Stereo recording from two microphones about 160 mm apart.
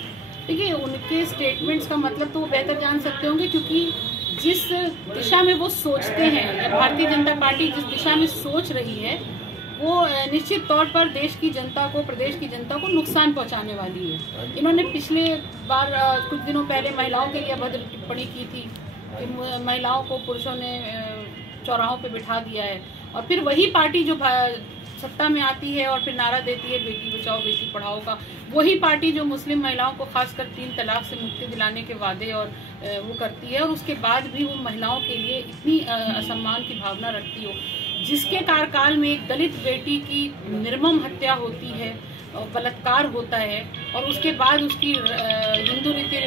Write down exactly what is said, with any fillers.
देखिए उनके स्टेटमेंट्स का मतलब तो वो बेहतर जान सकते होंगे, क्योंकि जिस दिशा में वो सोचते हैं या भारतीय जनता पार्टी जिस दिशा में सोच रही है वो निश्चित तौर पर देश की जनता को, प्रदेश की जनता को नुकसान पहुंचाने वाली है। इन्होंने पिछले बार कुछ दिनों पहले महिलाओं के लिए अभद्र टिप्पणी की थी कि महिलाओं को पुरुषों ने चौराहों पे बिठा दिया है, और फिर वही पार्टी जो सत्ता में आती है और फिर नारा देती है बेटी बचाओ बेटी पढ़ाओ का, वही पार्टी जो मुस्लिम महिलाओं को खासकर तीन तलाक से मुक्ति दिलाने के वादे और वो करती है, और उसके बाद भी वो महिलाओं के लिए इतनी असम्मान की भावना रखती हो, जिसके कार्यकाल में एक दलित बेटी की निर्मम हत्या होती है, बलात्कार होता है, और उसके बाद उसकी हिंदू रीति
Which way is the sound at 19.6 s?
45° left (ahead or behind).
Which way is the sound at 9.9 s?
45° left (ahead or behind).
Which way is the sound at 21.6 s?
45° left (ahead or behind).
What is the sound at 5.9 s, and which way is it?
A woman's voice, 45° left (ahead or behind).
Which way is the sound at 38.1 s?
45° left (ahead or behind).